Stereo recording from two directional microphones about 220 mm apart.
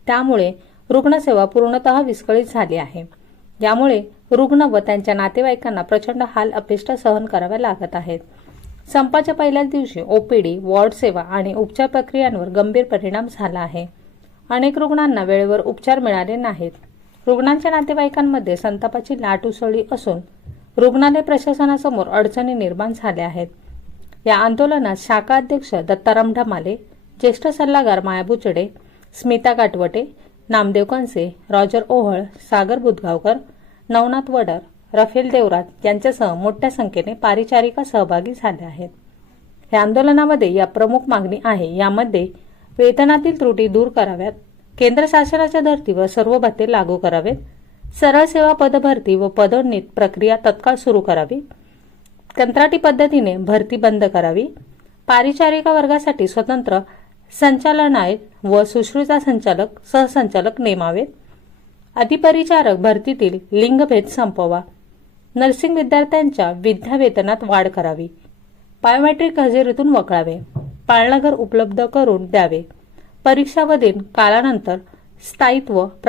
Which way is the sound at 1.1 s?
Centre (ahead or behind).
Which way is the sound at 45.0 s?
Centre (ahead or behind).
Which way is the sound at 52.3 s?
65° left (ahead or behind).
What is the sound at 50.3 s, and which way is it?
A woman's voice, centre (ahead or behind).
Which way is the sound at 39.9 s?
5° right (ahead or behind).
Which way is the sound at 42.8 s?
60° left (ahead or behind).